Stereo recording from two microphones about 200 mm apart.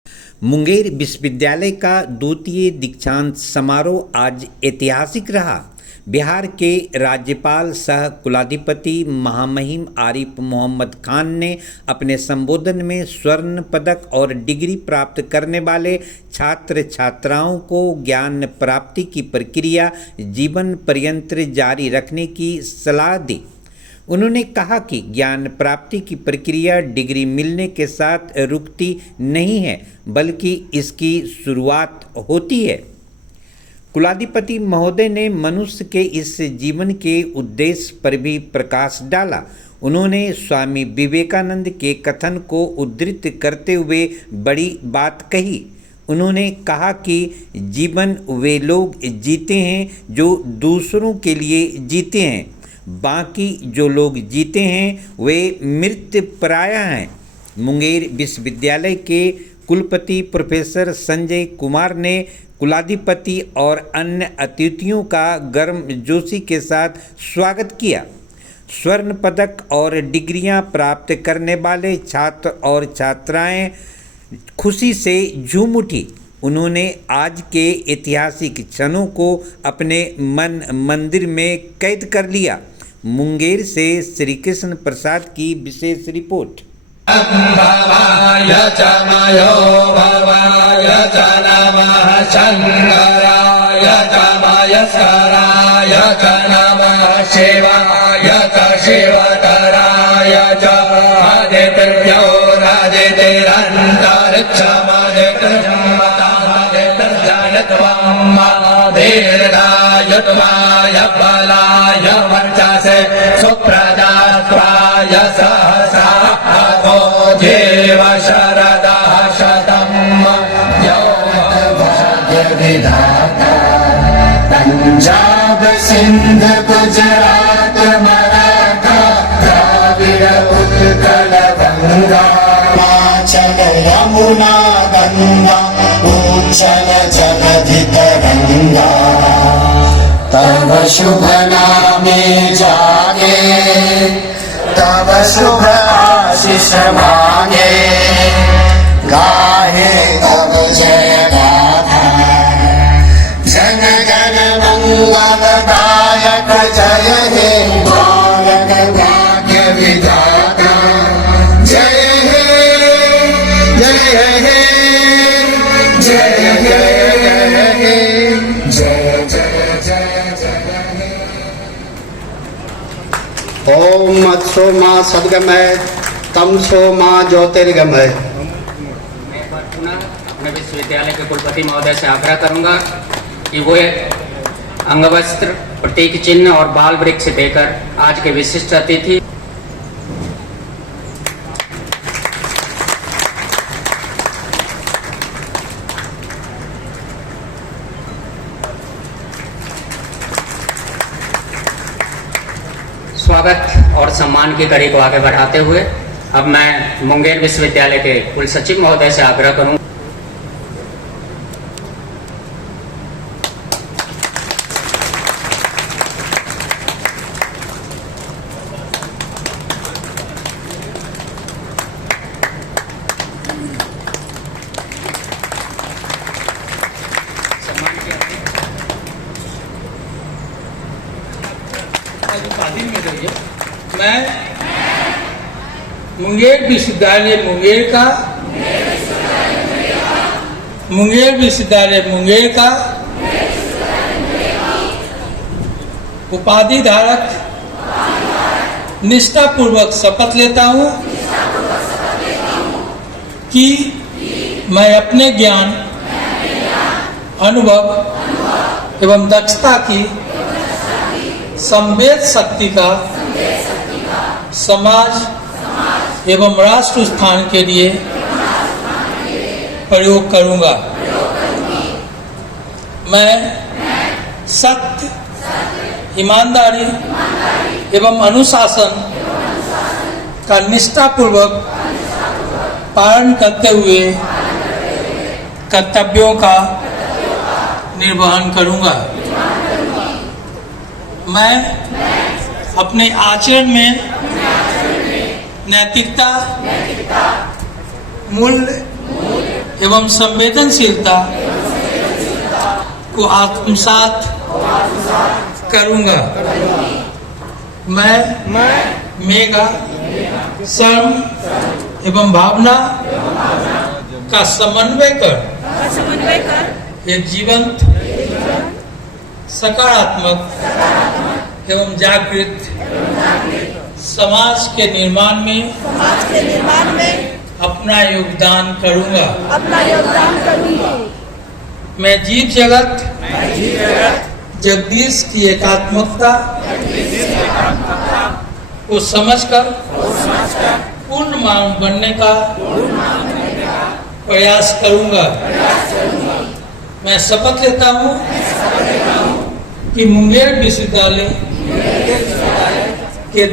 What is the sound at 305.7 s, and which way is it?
A man's voice, 50° left (ahead or behind).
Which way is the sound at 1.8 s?
45° left (ahead or behind).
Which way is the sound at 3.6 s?
65° left (ahead or behind).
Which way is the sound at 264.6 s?
30° right (ahead or behind).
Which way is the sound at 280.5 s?
15° right (ahead or behind).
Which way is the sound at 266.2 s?
30° right (ahead or behind).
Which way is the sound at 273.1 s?
25° right (ahead or behind).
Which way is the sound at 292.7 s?
30° left (ahead or behind).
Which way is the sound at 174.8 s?
60° left (ahead or behind).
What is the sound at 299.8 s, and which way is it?
A man's voice, 25° left (ahead or behind).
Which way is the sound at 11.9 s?
60° left (ahead or behind).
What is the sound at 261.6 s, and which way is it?
A man's voice, 20° right (ahead or behind).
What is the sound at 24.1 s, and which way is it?
Speech, 50° left (ahead or behind).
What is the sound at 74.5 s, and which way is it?
Chant, 60° left (ahead or behind).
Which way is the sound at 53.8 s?
40° left (ahead or behind).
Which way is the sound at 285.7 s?
5° left (ahead or behind).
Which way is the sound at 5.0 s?
40° left (ahead or behind).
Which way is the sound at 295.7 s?
30° left (ahead or behind).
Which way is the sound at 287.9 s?
25° left (ahead or behind).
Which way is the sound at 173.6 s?
60° left (ahead or behind).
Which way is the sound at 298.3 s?
15° left (ahead or behind).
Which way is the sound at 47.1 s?
40° left (ahead or behind).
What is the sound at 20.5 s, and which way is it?
A man's voice, 55° left (ahead or behind).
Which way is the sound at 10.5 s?
40° left (ahead or behind).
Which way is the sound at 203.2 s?
55° left (ahead or behind).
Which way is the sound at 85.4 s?
35° left (ahead or behind).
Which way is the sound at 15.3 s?
40° left (ahead or behind).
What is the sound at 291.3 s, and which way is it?
A man's voice, 20° left (ahead or behind).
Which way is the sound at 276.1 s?
30° right (ahead or behind).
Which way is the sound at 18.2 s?
60° left (ahead or behind).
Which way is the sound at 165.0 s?
55° left (ahead or behind).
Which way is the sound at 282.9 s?
25° right (ahead or behind).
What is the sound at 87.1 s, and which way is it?
Chant, 60° left (ahead or behind).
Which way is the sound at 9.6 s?
60° left (ahead or behind).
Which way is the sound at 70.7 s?
45° left (ahead or behind).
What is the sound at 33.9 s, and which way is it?
Speech, 45° left (ahead or behind).